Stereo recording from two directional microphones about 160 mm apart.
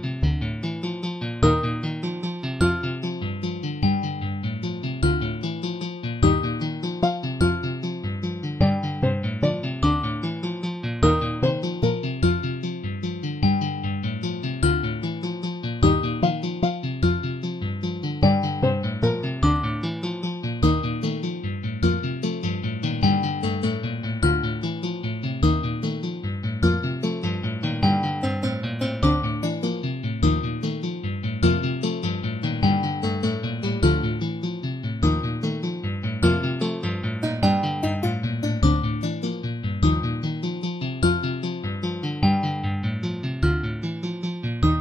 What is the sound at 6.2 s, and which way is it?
Music, 25° left (ahead or behind).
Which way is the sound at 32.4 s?
30° left (ahead or behind).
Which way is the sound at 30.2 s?
45° left (ahead or behind).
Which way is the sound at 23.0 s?
50° left (ahead or behind).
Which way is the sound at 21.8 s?
45° left (ahead or behind).